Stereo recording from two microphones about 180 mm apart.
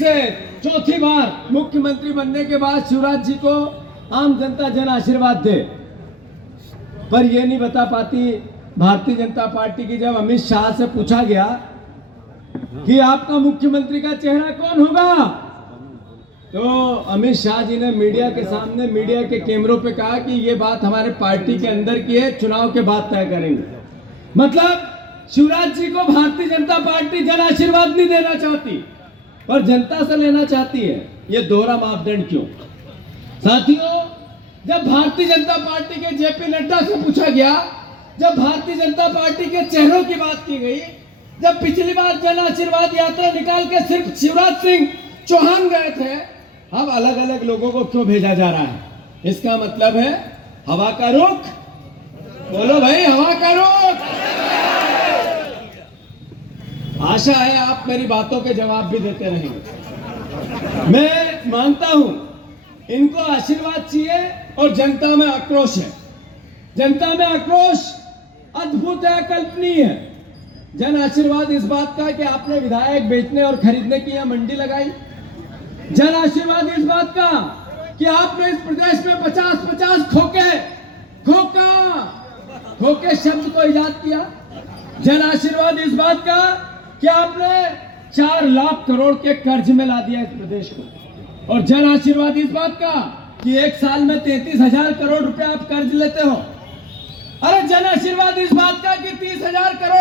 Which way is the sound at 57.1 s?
55° right (ahead or behind).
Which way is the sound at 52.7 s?
55° right (ahead or behind).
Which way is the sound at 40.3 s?
50° right (ahead or behind).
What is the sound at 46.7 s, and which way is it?
A man's voice, 50° right (ahead or behind).